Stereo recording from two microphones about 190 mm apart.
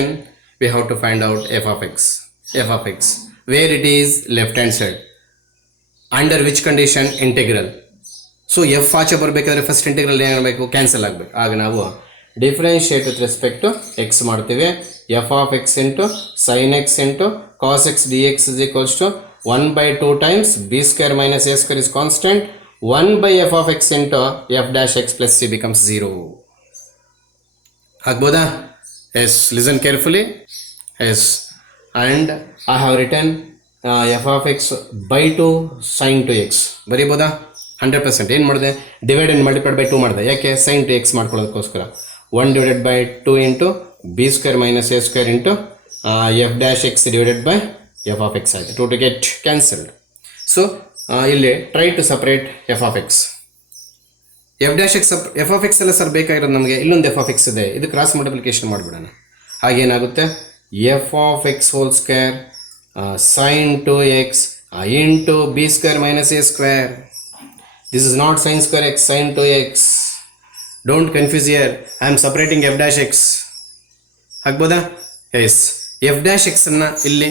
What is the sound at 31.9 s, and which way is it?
Speech, 50° right (ahead or behind).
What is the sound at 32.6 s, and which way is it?
Speech, 35° right (ahead or behind).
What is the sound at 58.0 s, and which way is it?
Speech, 45° right (ahead or behind).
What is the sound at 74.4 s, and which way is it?
A man's voice, 60° right (ahead or behind).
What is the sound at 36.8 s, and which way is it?
Speech, 55° right (ahead or behind).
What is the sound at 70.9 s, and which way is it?
Speech, 55° right (ahead or behind).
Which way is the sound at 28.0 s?
60° right (ahead or behind).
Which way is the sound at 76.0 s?
60° right (ahead or behind).